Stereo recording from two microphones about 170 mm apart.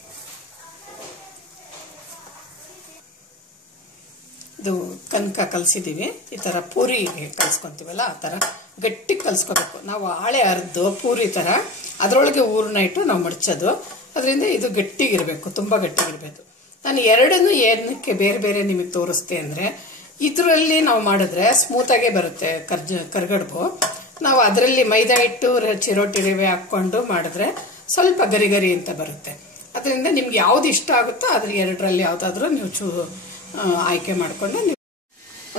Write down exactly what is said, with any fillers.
ಇದು ಕನಕ ಕಲಸಿದೀವಿ. ಈ ತರ ಪೂರಿ ಕಲ್ಸ್ಕೊಂತೀವಲ್ಲ ಆ ತರ ಗಟ್ಟಿ ಕಲ್ಸ್ಕೋಬೇಕು. ನಾವು ಆಳೆ ಅರ್ದು ಪೂರಿ ತರ ಅದರೊಳಗೆ ಊರ್ನ ಇಟ್ಟು ನಾವು ಮಡ್ಚೋದು. ಅದರಿಂದ ಇದು ಗಟ್ಟಿಗಿರಬೇಕು, ತುಂಬಾ ಗಟ್ಟಿಗಿರಬೇಕು. ನಾನು ಎರಡನ್ನೂ ಏನಕ್ಕೆ ಬೇರೆ ಬೇರೆ ನಿಮಗೆ ತೋರಿಸ್ತೆ ಅಂದ್ರೆ, ಇದರಲ್ಲಿ ನಾವು ಮಾಡಿದ್ರೆ ಸ್ಮೂತ್ ಆಗೇ ಬರುತ್ತೆ ಕರ್ಜ ಕರ್ಗಡ್ಬು. ನಾವು ಅದರಲ್ಲಿ ಮೈದಾ ಹಿಟ್ಟು ಚಿರೋಟಿ ರವೆ ಹಾಕೊಂಡು ಮಾಡಿದ್ರೆ ಸ್ವಲ್ಪ ಗರಿ ಗರಿ ಅಂತ ಬರುತ್ತೆ. ಅದರಿಂದ ನಿಮ್ಗೆ ಯಾವ್ದು ಇಷ್ಟ ಆಗುತ್ತೋ ಅದ್ರ ಎರಡರಲ್ಲಿ ಯಾವ್ದಾದ್ರು ನೀವು ಚೂ ಆಯ್ಕೆ ಮಾಡ್ಕೊಂಡು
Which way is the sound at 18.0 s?
50° left (ahead or behind).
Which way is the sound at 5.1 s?
45° left (ahead or behind).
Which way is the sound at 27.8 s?
50° left (ahead or behind).